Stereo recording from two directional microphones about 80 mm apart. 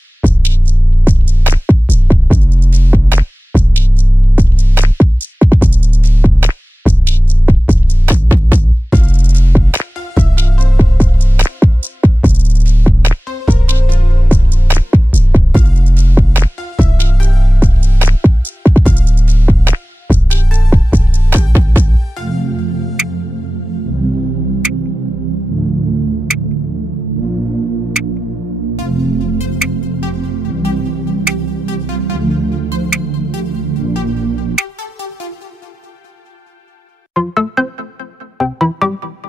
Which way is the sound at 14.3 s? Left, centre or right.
Right.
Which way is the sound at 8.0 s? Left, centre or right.
Right.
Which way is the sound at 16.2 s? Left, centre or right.
Right.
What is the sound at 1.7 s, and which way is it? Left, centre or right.
Music, right.